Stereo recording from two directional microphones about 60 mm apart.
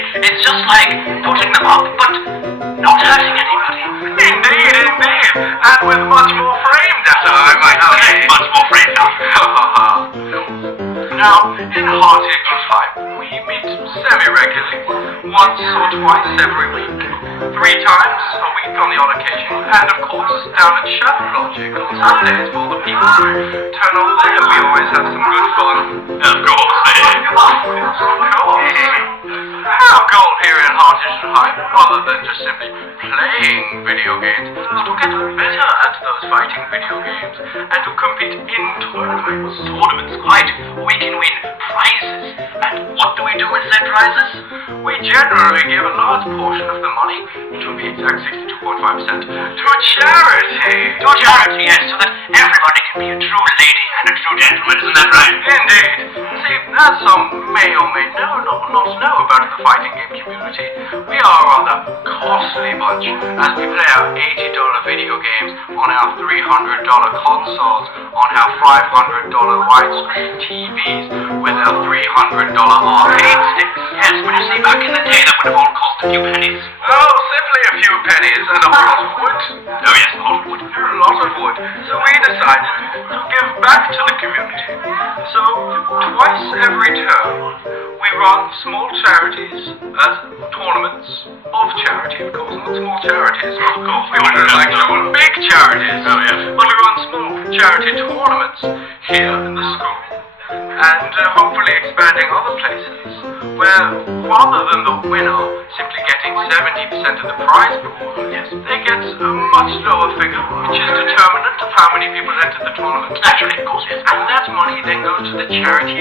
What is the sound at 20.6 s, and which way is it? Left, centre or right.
Speech, centre.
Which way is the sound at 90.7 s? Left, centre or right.
Centre.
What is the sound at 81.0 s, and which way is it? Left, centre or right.
A man's voice, centre.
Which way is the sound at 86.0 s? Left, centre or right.
Centre.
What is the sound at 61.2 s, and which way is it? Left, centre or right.
Speech, centre.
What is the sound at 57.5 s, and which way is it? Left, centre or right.
Speech, centre.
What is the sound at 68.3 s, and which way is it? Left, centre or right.
Speech, centre.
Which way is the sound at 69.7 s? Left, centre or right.
Centre.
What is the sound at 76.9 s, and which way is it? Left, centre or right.
A man's voice, centre.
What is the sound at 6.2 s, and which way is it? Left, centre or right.
Radio, centre.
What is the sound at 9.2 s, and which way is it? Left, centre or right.
Music, centre.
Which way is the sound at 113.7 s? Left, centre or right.
Centre.